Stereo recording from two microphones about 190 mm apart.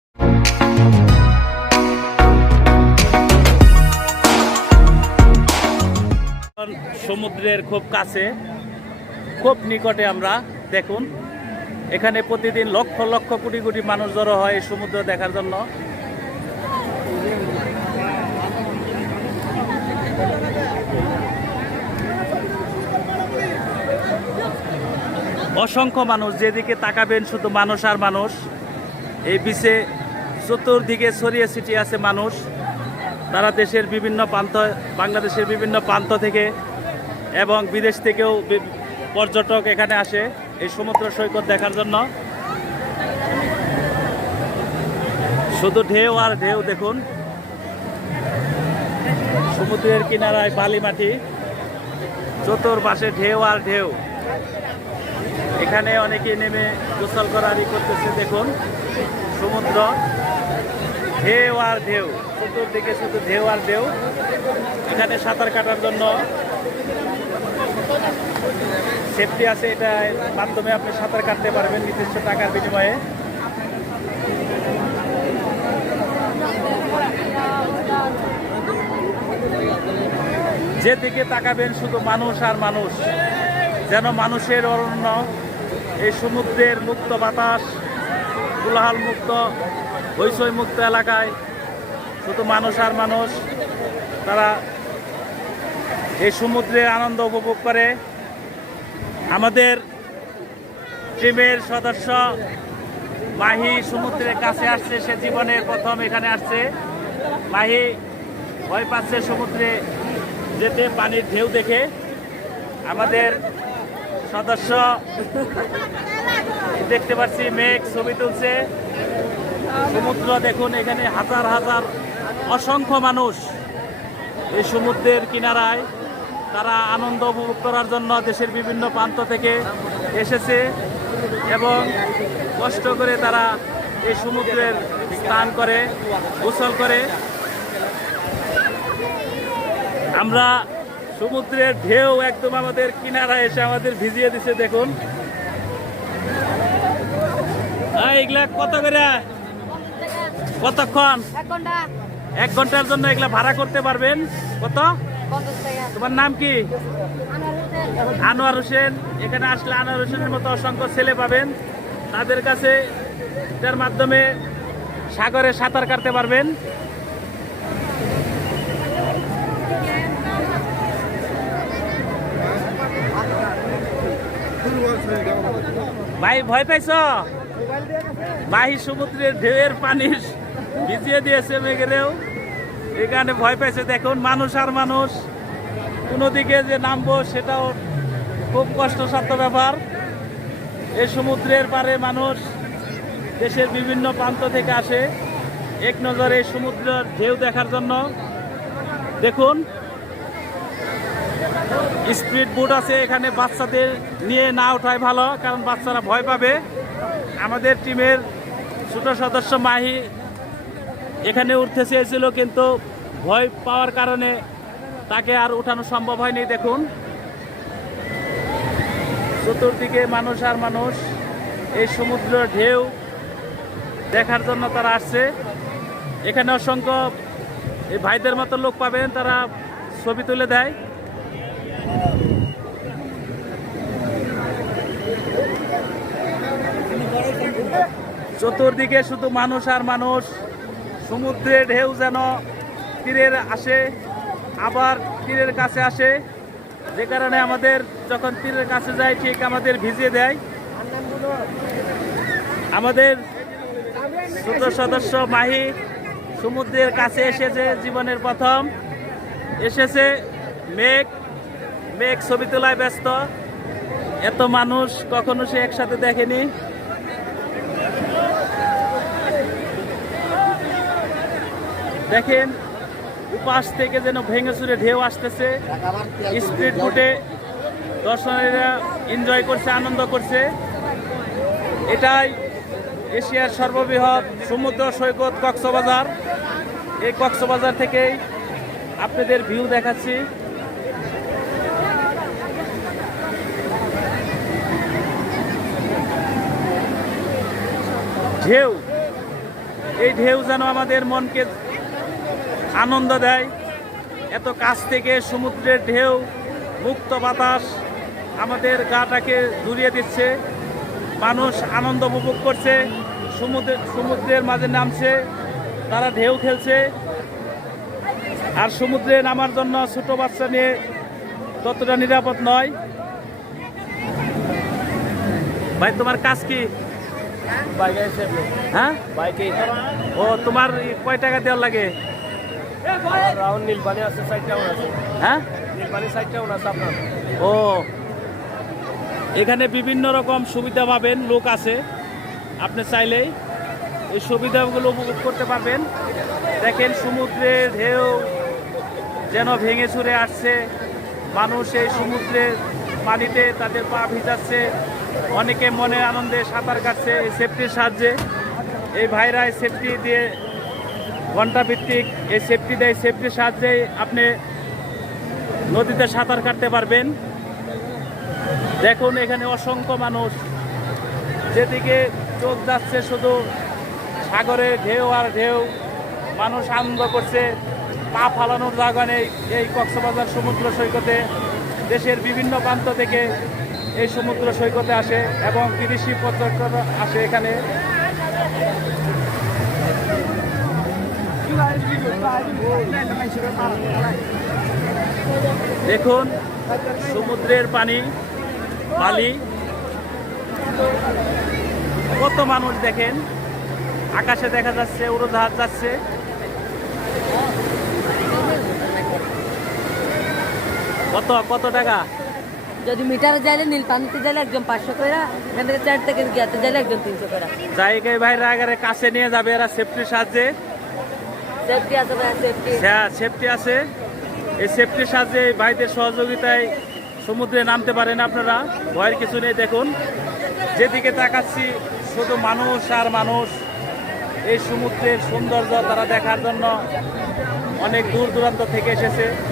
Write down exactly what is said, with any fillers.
সমুদ্রের খুব কাছে, খুব নিকটে আমরা দেখুন, এখানে প্রতিদিন লক্ষ লক্ষ কোটি কোটি মানুষ জড়ো হয় এই সমুদ্র দেখার জন্য। অসংখ্য মানুষ, যেদিকে তাকাবেন শুধু মানুষ আর মানুষ। এই বিচে চতুর্দিকে ছড়িয়ে ছিটিয়ে আছে মানুষ। তারা দেশের বিভিন্ন প্রান্ত, বাংলাদেশের বিভিন্ন প্রান্ত থেকে এবং বিদেশ থেকেও পর্যটক এখানে আসে এই সমুদ্র সৈকত দেখার জন্য। শুধু ঢেউ আর ঢেউ দেখুন, সমুদ্রের কিনারায় বালি মাটি, চতুর্পাশে ঢেউ আর ঢেউ। এখানে অনেকে নেমে গোসল করারি করতেছে দেখুন। সমুদ্র ঢেউ আর ঢেউ, চতুর্দিকে শুধু ঢেউ আর ঢেউ। এখানে সাঁতার কাটার জন্য সেফটি আছে, এটার মাধ্যমে আপনি সাঁতার কাটতে পারবেন নির্দিষ্ট টাকার বিনিময়ে। যেদিকে তাকাবেন শুধু মানুষ আর মানুষ, যেন মানুষের অরণ্য। এই সমুদ্রের মুক্ত বাতাস, কোলাহল মুক্ত, হইচই মুক্ত এলাকায় শুধু মানুষ আর মানুষ। তারা এই সমুদ্রের আনন্দ উপভোগ করে। আমাদের টিমের সদস্য মাহি সমুদ্রের কাছে আসছে, সে জীবনের প্রথম এখানে আসছে। মাহি ভয় পাচ্ছে সমুদ্রে যেতে পানির ঢেউ দেখে। আমাদের সদস্য দেখতে পাচ্ছি মেঘ ছবি তুলছে। সমুদ্র দেখুন, এখানে হাজার হাজার অসংখ্য মানুষ এই সমুদ্রের কিনারায় তারা আনন্দ উপভোগ করার জন্য দেশের বিভিন্ন প্রান্ত থেকে এসেছে এবং কষ্ট করে তারা এই সমুদ্রের স্নান করে, গোসল করে। আমরা সমুদ্রের ঢেউ একদম আমাদের কিনারায় এসে আমাদের ভিজিয়ে দিছে দেখুন। এগুলা কত করে, কতক্ষণ? এক ঘন্টার জন্য এগুলা ভাড়া করতে পারবেন। কত? তোমার নাম কি? আনোয়ার হোসেন। এখানে আসলে আনোয়ার হোসেনের মতো অসংখ্য ছেলে পাবেন। তাদের কাছে এটার মাধ্যমে সাগরে সাঁতার কাটতে পারবেন। ভাই ভয় পাইছ? মাহি সমুদ্রের ঢেউয়ের পানি ভিজিয়ে দিয়েছে মেঘেরেও, এখানে ভয় পাইছে দেখুন। মানুষ আর মানুষ, কোনো দিকে যে নামবো সেটাও খুব কষ্টসাধ্য ব্যাপার। এই সমুদ্রের পারে মানুষ দেশের বিভিন্ন প্রান্ত থেকে আসে এক নজরে এই সমুদ্রের ঢেউ দেখার জন্য। দেখুন স্পিড বোট আছে এখানে, বাচ্চাদের নিয়ে না ওঠাই ভালো, কারণ বাচ্চারা ভয় পাবে। আমাদের টিমের ছোট সদস্য মাহি এখানে উঠতে চেয়েছিল, কিন্তু ভয় পাওয়ার কারণে তাকে আর উঠানো সম্ভব হয়নি। দেখুন চতুর্দিকে মানুষ আর মানুষ, এই সমুদ্রের ঢেউ দেখার জন্য তারা আসছে। এখানে অসংখ্য এই ভাইদের মতো লোক পাবেন, তারা ছবি তুলে দেয়। চতুর্দিকে শুধু মানুষ আর মানুষ, সমুদ্রের ঢেউ যেন তীরের আসে আবার তীরের কাছে আসে, যে কারণে আমাদের যখন তীরের কাছে যায় ঠিক আমাদের ভিজিয়ে দেয়। আমাদের ছোট সদস্য মাহি সমুদ্রের কাছে এসেছে, জীবনের প্রথম এসেছে। মেঘ মেঘ ছবি তোলায় ব্যস্ত, এত মানুষ কখনো সে একসাথে দেখেনি। দেখেন উপাস থেকে যেন ভেঙে চুরে ঢেউ আসতেছে, স্পিড বোটে দর্শনারীরা এনজয় করছে, আনন্দ করছে। এটাই এশিয়ার সর্ববৃহৎ সমুদ্র সৈকত কক্সবাজার। এই কক্সবাজার থেকেই আপনাদের ভিউ দেখাচ্ছি। ঢেউ, এই ঢেউ যেন আমাদের মনকে আনন্দ দেয়। এত কাছ থেকে সমুদ্রের ঢেউ, মুক্ত বাতাস আমাদের গাটাকে জুড়িয়ে দিচ্ছে। মানুষ আনন্দ উপভোগ করছে, সমুদ্রের সমুদ্রের মাঝে নামছে, তারা ঢেউ খেলছে। আর সমুদ্রে নামার জন্য ছোট বাচ্চা নিয়ে ততটা নিরাপদ নয়। ভাই তোমার কাজ কি? হ্যাঁ বাইকে। ও তোমার কয় টাকা দেওয়ার লাগে? নীলপানি আছে সাইডটা আছে। হ্যাঁ নীলপানি সাইডটা আছে আপনার। ও এখানে বিভিন্ন রকম সুবিধা পাবেন, লোক আছে, আপনি চাইলেই এই সুবিধাগুলো উপভোগ করতে পারবেন। দেখেন সমুদ্রের ঢেউ যেন ভেঙে চুরে আসছে, মানুষ এই সমুদ্রের পানিতে তাদের পা ভিজাচ্ছে, অনেকে মনে আনন্দে সাঁতার কাটছে এই সেফটির সাহায্যে। এই ভাইরা সেফটি দিয়ে ঘন্টা ভিত্তিক এই সেফটি দেয়, সেফটির সাহায্যে আপনি নদীতে সাঁতার কাটতে পারবেন। দেখুন এখানে অসংখ্য মানুষ, যেদিকে চোখ যাচ্ছে শুধু সাগরে ঢেউ আর ঢেউ, মানুষ আনন্দ করছে। পা ফালানোর জায়গা নেই এই কক্সবাজার সমুদ্র সৈকতে। দেশের বিভিন্ন প্রান্ত থেকে এই সমুদ্র সৈকতে আসে এবং বিদেশি পর্যটক আসে এখানে। দেখুন সমুদ্রের পানি, বালি, কত মানুষ দেখেন। আকাশে দেখা যাচ্ছে উড়োজাহাজ যাচ্ছে। কত কত টাকা? যদি মিটারে যাইলে নীল পানিতে যাইলে একজন পাঁচশো করে, এখান থেকে চার থেকে গিয়াতে যাইলে একজন তিনশো করে। জায়গায় ভাইরা আগে কাছে নিয়ে যাবে এরা সেফটির সাহায্যে। সেফটি আছে ভাই, সেফটি। হ্যাঁ সেফটি আছে। এই সেফটির সাহায্যে ভাইদের সহযোগিতায় সমুদ্রে নামতে পারেন আপনারা, ভয়ের কিছু নেই। দেখুন যেদিকে তাকাচ্ছি শুধু মানুষ আর মানুষ। এই সমুদ্রের সৌন্দর্য তারা দেখার জন্য অনেক দূর দূরান্ত থেকে এসেছে।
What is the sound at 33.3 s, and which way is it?
Speech, 10° left (ahead or behind).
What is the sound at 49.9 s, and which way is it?
Speech, 15° left (ahead or behind).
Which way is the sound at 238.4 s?
15° left (ahead or behind).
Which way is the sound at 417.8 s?
15° left (ahead or behind).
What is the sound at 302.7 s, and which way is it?
Speech, 15° left (ahead or behind).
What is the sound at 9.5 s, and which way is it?
Speech, 15° left (ahead or behind).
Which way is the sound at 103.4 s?
10° left (ahead or behind).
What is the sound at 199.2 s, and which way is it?
Speech, 30° left (ahead or behind).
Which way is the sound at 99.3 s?
20° left (ahead or behind).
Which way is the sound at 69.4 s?
15° left (ahead or behind).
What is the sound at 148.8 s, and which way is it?
Speech, 20° left (ahead or behind).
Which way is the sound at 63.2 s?
15° left (ahead or behind).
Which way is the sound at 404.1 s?
10° left (ahead or behind).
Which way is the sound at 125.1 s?
20° left (ahead or behind).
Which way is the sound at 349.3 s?
15° left (ahead or behind).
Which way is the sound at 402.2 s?
15° left (ahead or behind).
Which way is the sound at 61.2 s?
15° left (ahead or behind).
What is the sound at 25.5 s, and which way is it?
Speech, 40° left (ahead or behind).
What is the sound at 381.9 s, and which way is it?
Speech, 15° left (ahead or behind).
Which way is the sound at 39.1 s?
25° left (ahead or behind).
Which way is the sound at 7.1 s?
30° left (ahead or behind).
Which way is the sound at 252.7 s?
25° left (ahead or behind).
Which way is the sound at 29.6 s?
10° left (ahead or behind).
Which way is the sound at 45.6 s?
25° left (ahead or behind).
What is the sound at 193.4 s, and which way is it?
Speech, 30° left (ahead or behind).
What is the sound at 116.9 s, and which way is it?
Speech, 10° left (ahead or behind).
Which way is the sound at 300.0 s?
15° left (ahead or behind).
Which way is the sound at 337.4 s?
15° left (ahead or behind).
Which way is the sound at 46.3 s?
20° left (ahead or behind).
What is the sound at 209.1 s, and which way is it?
Speech, 15° left (ahead or behind).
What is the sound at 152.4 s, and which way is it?
Speech, 20° left (ahead or behind).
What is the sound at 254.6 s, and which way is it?
A man's voice, 15° left (ahead or behind).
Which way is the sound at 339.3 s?
25° left (ahead or behind).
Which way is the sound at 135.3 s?
15° left (ahead or behind).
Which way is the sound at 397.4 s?
15° left (ahead or behind).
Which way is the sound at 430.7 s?
15° left (ahead or behind).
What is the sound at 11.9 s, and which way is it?
Speech, 15° left (ahead or behind).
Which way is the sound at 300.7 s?
15° left (ahead or behind).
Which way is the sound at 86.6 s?
20° left (ahead or behind).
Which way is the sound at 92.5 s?
15° left (ahead or behind).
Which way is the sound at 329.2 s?
Centre (ahead or behind).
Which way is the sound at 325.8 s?
10° left (ahead or behind).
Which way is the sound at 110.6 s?
25° left (ahead or behind).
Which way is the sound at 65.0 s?
20° left (ahead or behind).